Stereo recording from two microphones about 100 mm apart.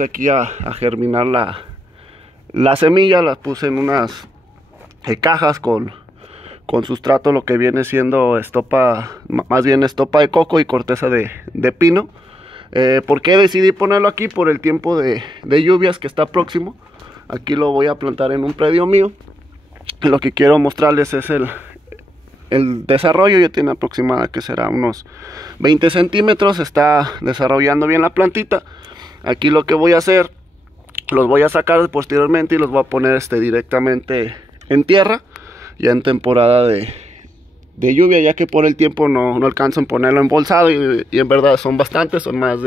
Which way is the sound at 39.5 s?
35° right (ahead or behind).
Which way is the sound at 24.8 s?
35° right (ahead or behind).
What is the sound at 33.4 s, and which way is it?
Speech, 20° right (ahead or behind).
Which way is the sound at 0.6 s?
90° right.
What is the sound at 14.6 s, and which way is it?
Speech, 30° right (ahead or behind).